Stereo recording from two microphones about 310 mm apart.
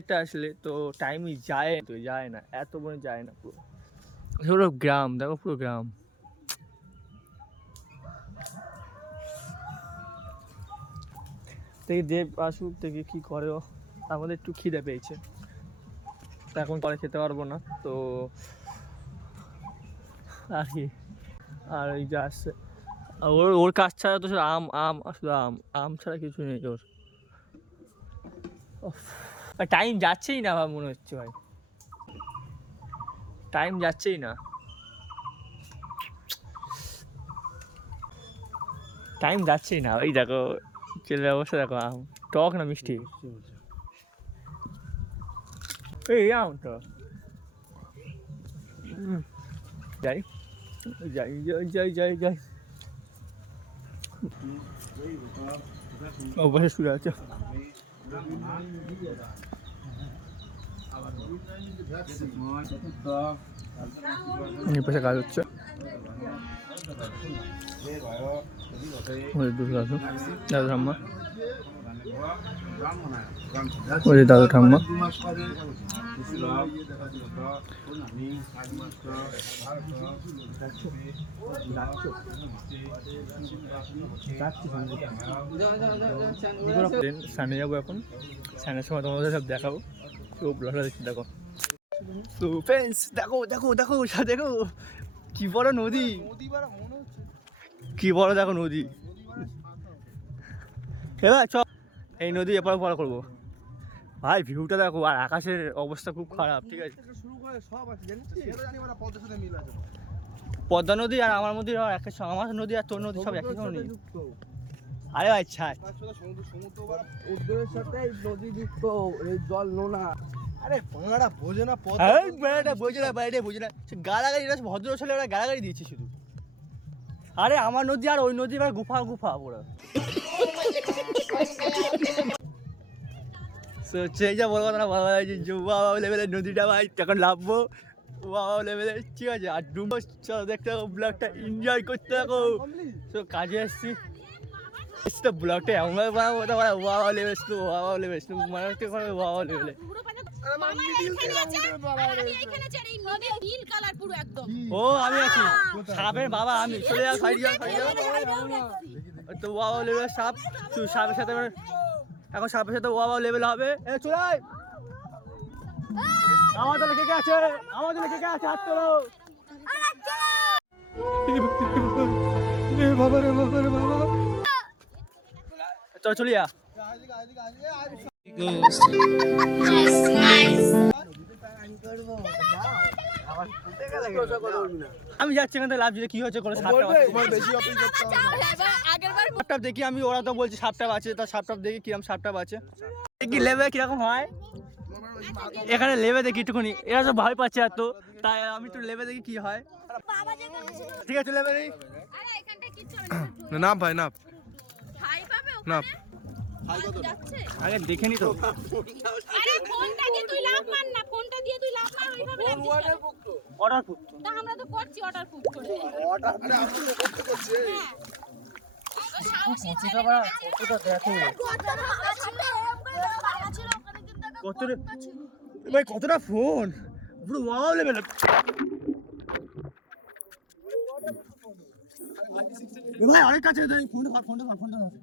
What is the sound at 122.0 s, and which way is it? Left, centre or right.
Speech, centre.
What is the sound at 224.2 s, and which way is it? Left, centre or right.
Speech, centre.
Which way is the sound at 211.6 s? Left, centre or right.
Centre.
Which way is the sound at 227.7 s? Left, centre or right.
Centre.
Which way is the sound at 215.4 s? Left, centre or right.
Centre.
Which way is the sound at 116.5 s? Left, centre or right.
Right.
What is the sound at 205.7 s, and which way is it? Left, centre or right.
Speech, centre.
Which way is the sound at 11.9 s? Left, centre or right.
Centre.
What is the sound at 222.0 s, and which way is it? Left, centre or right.
A woman's voice, centre.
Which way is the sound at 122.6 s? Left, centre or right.
Centre.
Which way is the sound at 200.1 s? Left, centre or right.
Centre.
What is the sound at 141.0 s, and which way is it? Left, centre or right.
A man's voice, centre.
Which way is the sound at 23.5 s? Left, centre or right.
Centre.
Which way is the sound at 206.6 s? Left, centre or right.
Right.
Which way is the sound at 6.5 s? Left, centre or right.
Centre.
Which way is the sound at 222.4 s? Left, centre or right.
Centre.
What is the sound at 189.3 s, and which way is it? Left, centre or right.
Speech, centre.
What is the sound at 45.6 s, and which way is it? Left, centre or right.
Speech, centre.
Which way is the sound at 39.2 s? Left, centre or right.
Centre.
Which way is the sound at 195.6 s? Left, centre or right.
Centre.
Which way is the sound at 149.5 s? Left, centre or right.
Centre.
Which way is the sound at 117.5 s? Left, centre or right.
Right.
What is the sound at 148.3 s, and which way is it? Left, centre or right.
Speech, right.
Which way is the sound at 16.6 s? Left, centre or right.
Centre.